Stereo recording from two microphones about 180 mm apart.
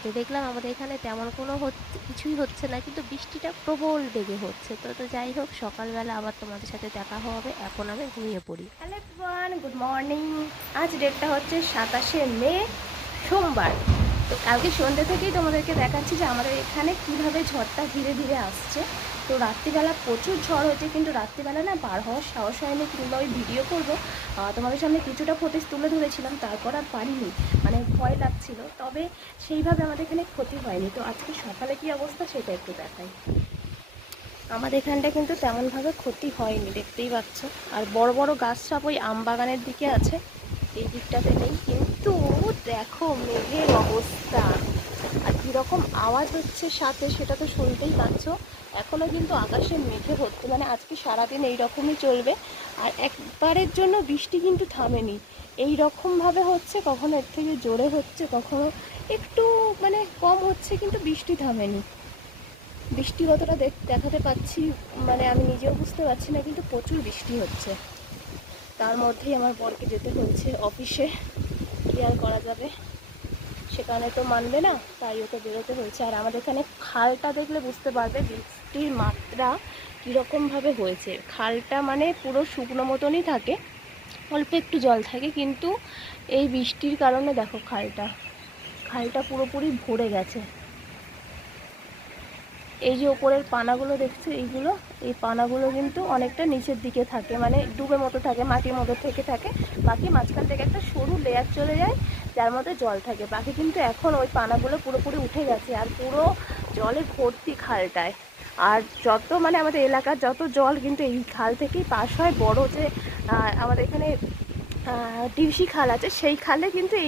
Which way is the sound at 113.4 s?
10° left (ahead or behind).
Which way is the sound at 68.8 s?
55° left (ahead or behind).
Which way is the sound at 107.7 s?
5° left (ahead or behind).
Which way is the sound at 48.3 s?
25° left (ahead or behind).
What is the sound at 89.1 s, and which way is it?
Speech, 10° left (ahead or behind).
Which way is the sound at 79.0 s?
15° right (ahead or behind).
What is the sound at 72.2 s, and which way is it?
Speech, 35° left (ahead or behind).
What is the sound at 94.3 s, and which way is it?
Speech, 10° left (ahead or behind).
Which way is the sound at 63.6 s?
50° left (ahead or behind).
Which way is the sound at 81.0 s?
5° right (ahead or behind).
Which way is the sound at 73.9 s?
30° left (ahead or behind).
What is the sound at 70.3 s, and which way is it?
Speech, 45° left (ahead or behind).